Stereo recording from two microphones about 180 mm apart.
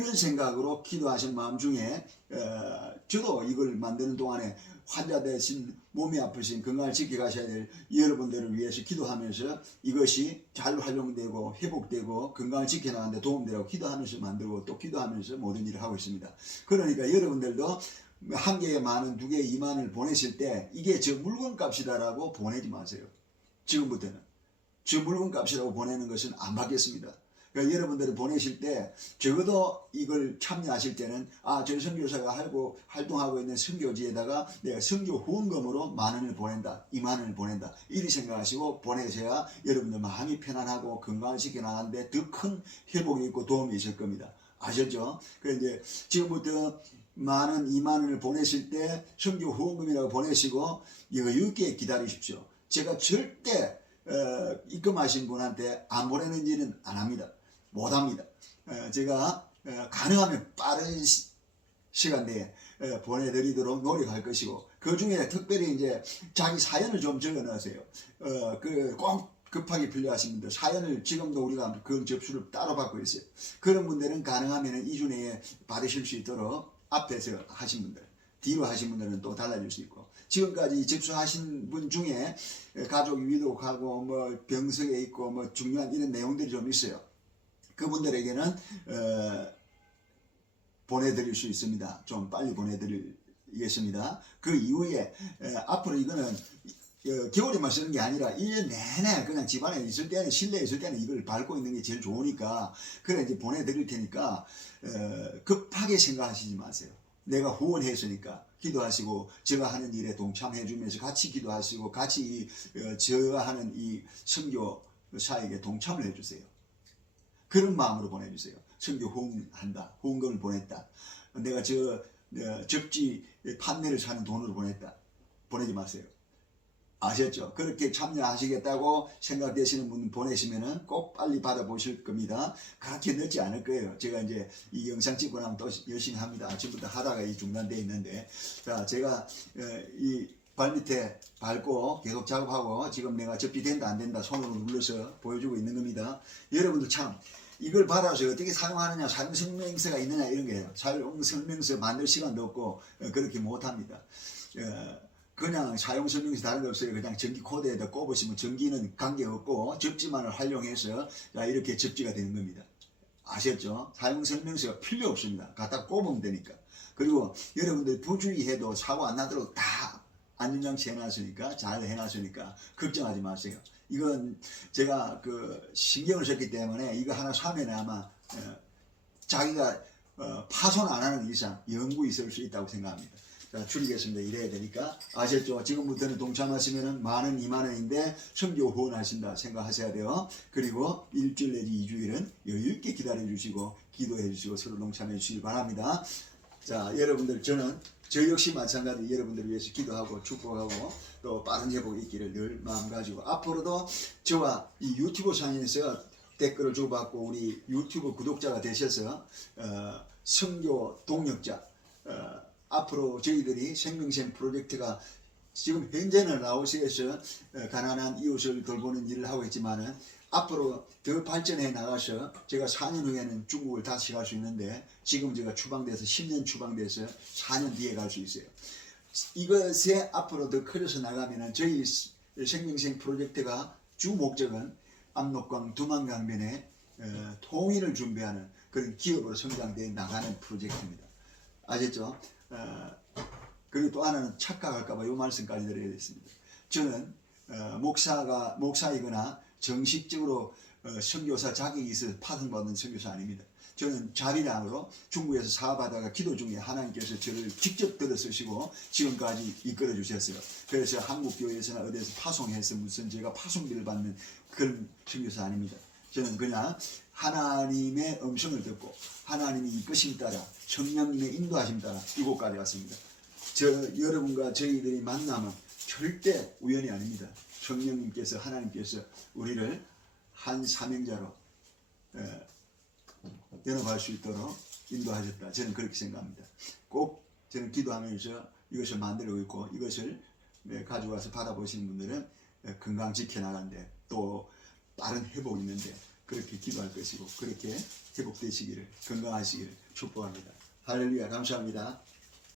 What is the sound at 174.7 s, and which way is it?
Speech, 15° right (ahead or behind).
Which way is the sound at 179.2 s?
15° right (ahead or behind).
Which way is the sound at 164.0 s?
15° right (ahead or behind).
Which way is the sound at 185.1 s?
15° right (ahead or behind).